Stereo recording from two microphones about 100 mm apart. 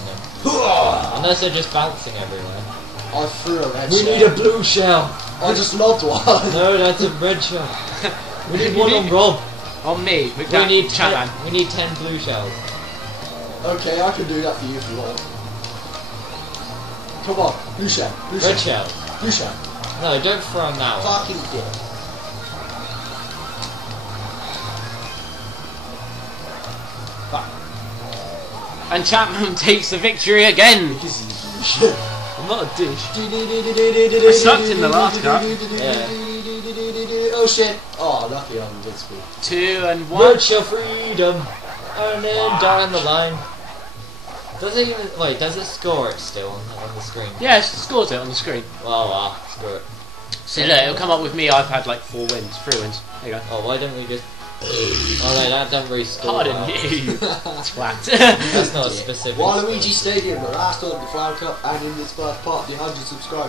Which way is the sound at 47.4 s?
10° right (ahead or behind).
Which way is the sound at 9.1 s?
60° right (ahead or behind).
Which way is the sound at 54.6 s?
60° left (ahead or behind).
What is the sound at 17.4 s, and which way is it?
A man's voice, 60° left (ahead or behind).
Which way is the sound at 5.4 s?
60° left (ahead or behind).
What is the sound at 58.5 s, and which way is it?
Speech, 50° right (ahead or behind).